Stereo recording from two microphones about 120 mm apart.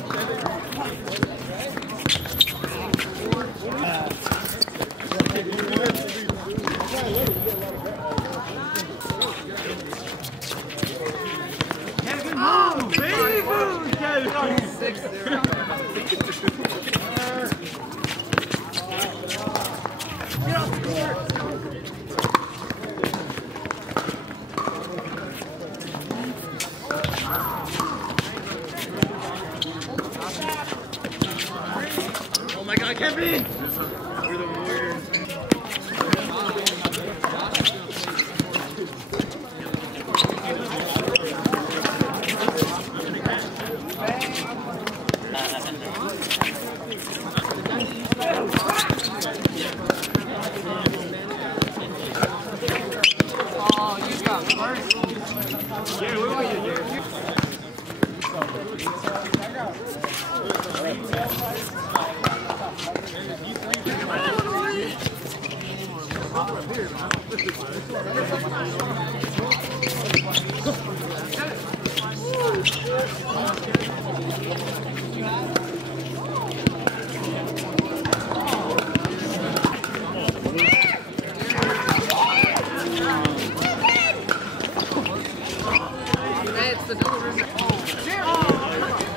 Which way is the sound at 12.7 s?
5° right (ahead or behind).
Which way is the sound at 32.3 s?
5° right (ahead or behind).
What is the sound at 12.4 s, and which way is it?
Basketball bounce, 20° right (ahead or behind).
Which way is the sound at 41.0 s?
20° right (ahead or behind).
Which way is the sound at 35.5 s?
5° right (ahead or behind).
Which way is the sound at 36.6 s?
Centre (ahead or behind).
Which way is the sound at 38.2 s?
45° right (ahead or behind).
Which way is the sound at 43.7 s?
5° right (ahead or behind).